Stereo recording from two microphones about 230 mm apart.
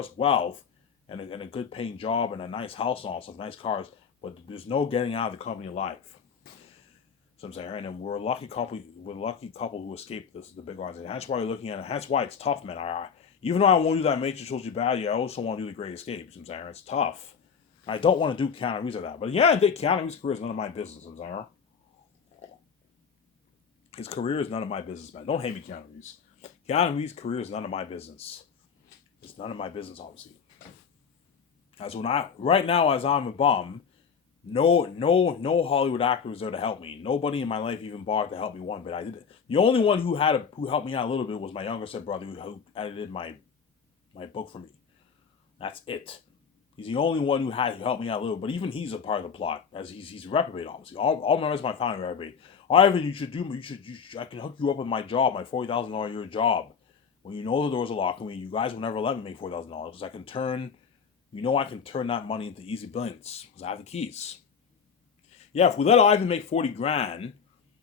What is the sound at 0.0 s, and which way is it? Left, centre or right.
Speech, left.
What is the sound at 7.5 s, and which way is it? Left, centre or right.
Speech, left.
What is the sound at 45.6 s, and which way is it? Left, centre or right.
A man's voice, left.